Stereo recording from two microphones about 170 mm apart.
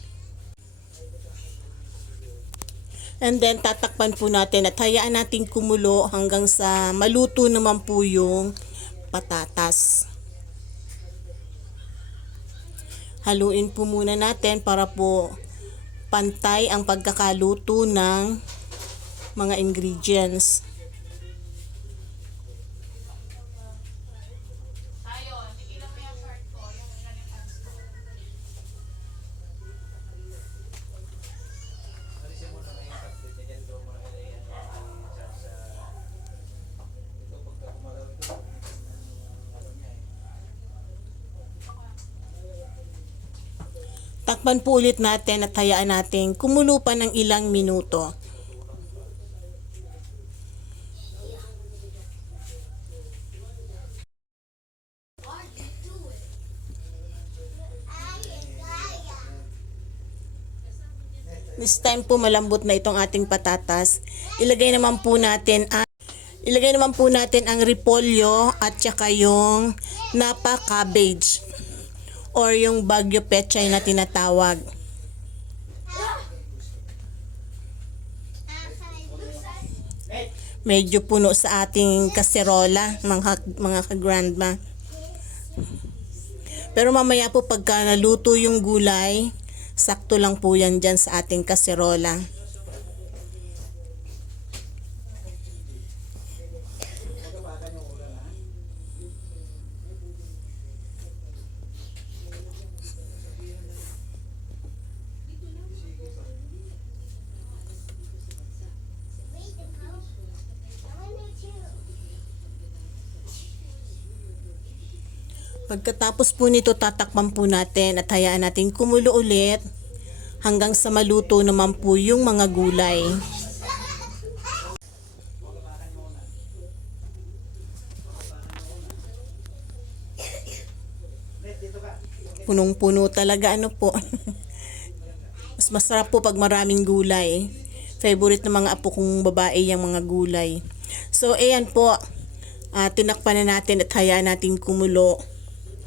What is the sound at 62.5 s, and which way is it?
A woman's voice, 45° left (ahead or behind).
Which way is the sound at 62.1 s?
45° left (ahead or behind).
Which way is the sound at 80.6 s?
45° left (ahead or behind).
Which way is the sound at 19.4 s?
45° left (ahead or behind).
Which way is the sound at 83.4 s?
50° left (ahead or behind).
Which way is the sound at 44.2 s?
45° left (ahead or behind).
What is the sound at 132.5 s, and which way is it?
Speech, 50° left (ahead or behind).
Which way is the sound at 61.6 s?
25° left (ahead or behind).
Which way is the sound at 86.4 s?
55° left (ahead or behind).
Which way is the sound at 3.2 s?
45° left (ahead or behind).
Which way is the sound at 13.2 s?
45° left (ahead or behind).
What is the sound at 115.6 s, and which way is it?
Speech, 50° left (ahead or behind).